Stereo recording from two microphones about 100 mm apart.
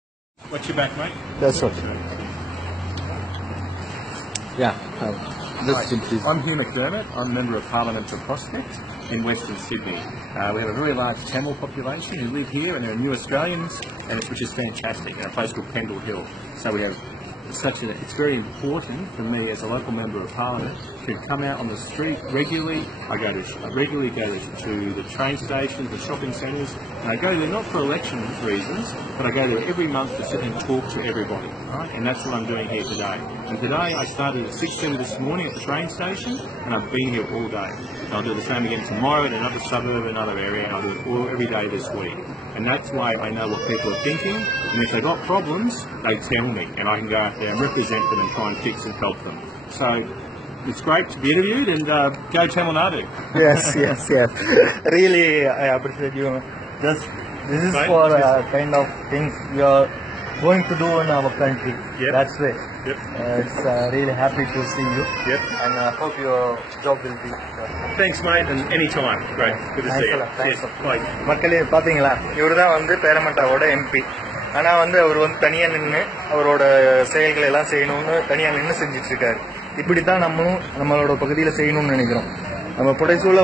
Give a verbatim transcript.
What's your back, mate? That's okay. Yeah. Um, Hi, I'm Hugh McDermott. I'm Member of Parliament for Prospect in Western Sydney. Uh, we have a very large Tamil population who live here, and they're new Australians, and it's, which is fantastic, in a place called Pendle Hill. So we have such a, it's very important for me as a local Member of Parliament to come out on the street regularly. I go to I regularly go to, to the train stations, the shopping centres, and I go there not for election reasons, but I go there every month to sit and talk to everybody, right? And that's what I'm doing here today. And today I started at six thirty this morning at the train station, and I've been here all day. And I'll do the same again tomorrow in another suburb, another area, and I'll do it all every day this week. And that's why I know what people are thinking, and if they've got problems, they tell me, and I can go out there and represent them and try and fix and help them. So it's great to be interviewed, and uh, go Tamil Nadu. Yes, yes, yes. Really, I appreciate you. Just this is right. for uh, kind of things we are going to do in our country. Yep. That's it. Yep. Uh, it's uh, really happy to see you. Yep. And I uh, hope your job will be. Uh, Thanks, mate, and anytime. Great. Good to see you. Thanks. Bye. மக்களே பாத்தீங்களா, இவர்தான் வந்து பேரமட்டாவோட MP. ஆனா வந்து அவர் வந்து தனியா நின்று அவரோட செயல்களை எல்லாம் செய்யணும்னு தனியா நின்று செஞ்சிட்டு இருக்காரு. இப்படித்தான் நம்மளும் நம்மளோட பகுதியில செய்யணும்னு நினைக்கிறோம். நம்ம புடைசூழ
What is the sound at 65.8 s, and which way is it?
Speech, centre (ahead or behind).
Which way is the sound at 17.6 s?
35° left (ahead or behind).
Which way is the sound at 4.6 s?
Centre (ahead or behind).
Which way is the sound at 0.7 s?
Centre (ahead or behind).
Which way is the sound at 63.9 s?
25° left (ahead or behind).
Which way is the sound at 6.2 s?
30° left (ahead or behind).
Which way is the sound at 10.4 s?
30° left (ahead or behind).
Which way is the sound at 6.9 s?
25° left (ahead or behind).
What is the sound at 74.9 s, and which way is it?
Speech, centre (ahead or behind).